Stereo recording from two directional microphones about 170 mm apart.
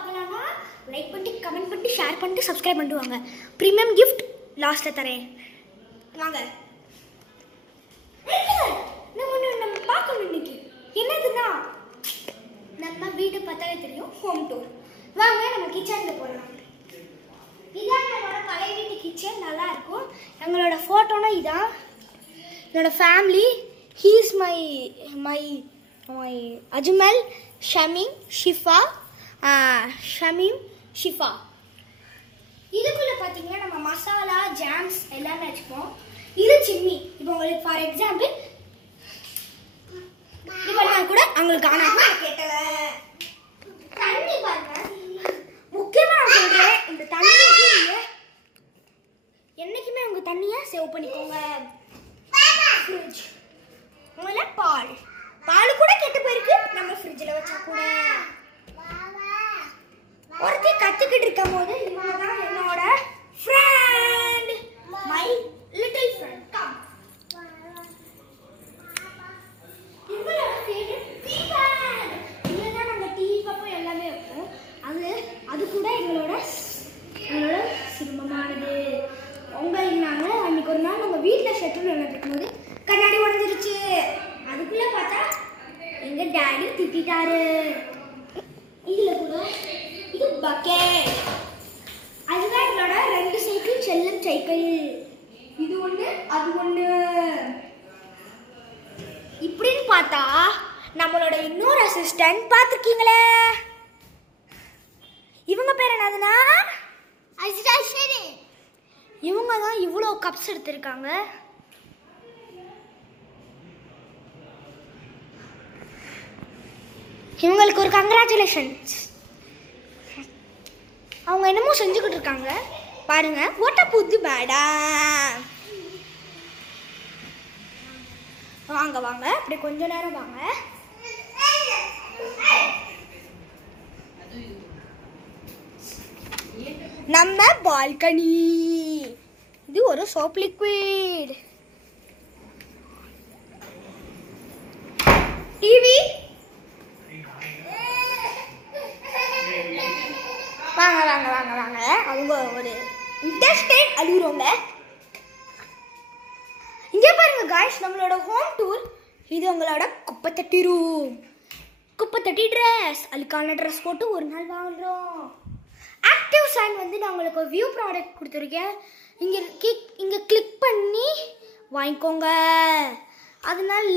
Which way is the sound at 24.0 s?
20° right (ahead or behind).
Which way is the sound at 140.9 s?
15° left (ahead or behind).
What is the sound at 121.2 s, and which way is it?
A child's voice, 5° right (ahead or behind).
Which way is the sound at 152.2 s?
5° left (ahead or behind).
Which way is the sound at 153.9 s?
10° left (ahead or behind).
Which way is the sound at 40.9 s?
50° right (ahead or behind).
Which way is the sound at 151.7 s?
10° left (ahead or behind).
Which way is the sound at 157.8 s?
Centre (ahead or behind).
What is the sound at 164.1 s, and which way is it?
Speech, 5° right (ahead or behind).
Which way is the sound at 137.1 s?
20° left (ahead or behind).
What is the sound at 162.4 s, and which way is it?
A child's voice, 5° left (ahead or behind).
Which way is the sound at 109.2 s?
10° left (ahead or behind).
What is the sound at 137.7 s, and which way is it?
A child's voice, 10° left (ahead or behind).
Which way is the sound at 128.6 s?
Centre (ahead or behind).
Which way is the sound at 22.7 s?
65° right (ahead or behind).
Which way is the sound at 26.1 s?
35° right (ahead or behind).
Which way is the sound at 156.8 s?
15° left (ahead or behind).